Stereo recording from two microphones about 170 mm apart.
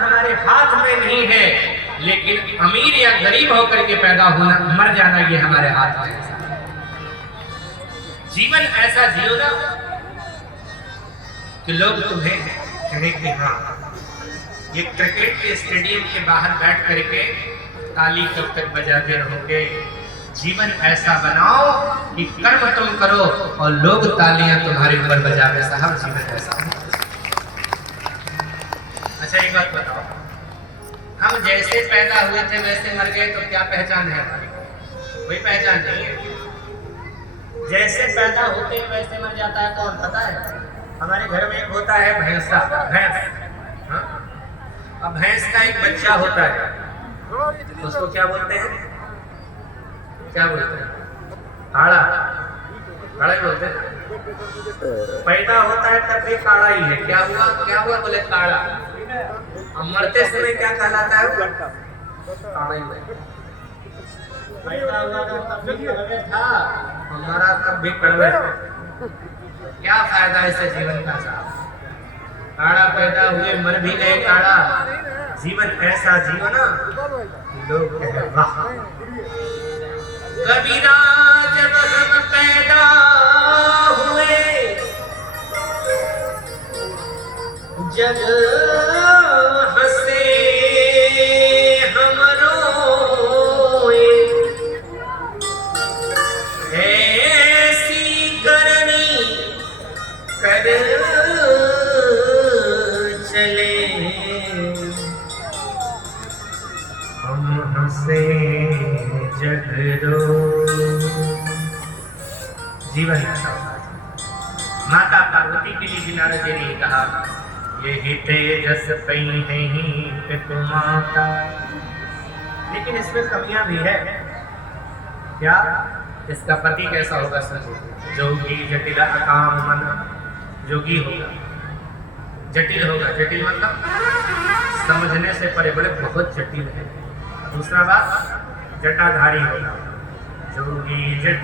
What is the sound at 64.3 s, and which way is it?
Speech, 15° right (ahead or behind).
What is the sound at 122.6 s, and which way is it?
Speech, 10° right (ahead or behind).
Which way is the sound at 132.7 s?
15° right (ahead or behind).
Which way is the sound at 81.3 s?
20° right (ahead or behind).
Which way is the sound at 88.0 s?
20° right (ahead or behind).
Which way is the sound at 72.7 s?
20° right (ahead or behind).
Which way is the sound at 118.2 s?
10° right (ahead or behind).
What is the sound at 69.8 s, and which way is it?
A man's voice, 20° right (ahead or behind).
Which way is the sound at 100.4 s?
20° right (ahead or behind).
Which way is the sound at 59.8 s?
15° right (ahead or behind).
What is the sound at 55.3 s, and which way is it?
A man's voice, 20° right (ahead or behind).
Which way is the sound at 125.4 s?
15° right (ahead or behind).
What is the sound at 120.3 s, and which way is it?
Speech, 10° right (ahead or behind).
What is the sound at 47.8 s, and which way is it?
A man's voice, 15° right (ahead or behind).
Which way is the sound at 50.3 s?
15° right (ahead or behind).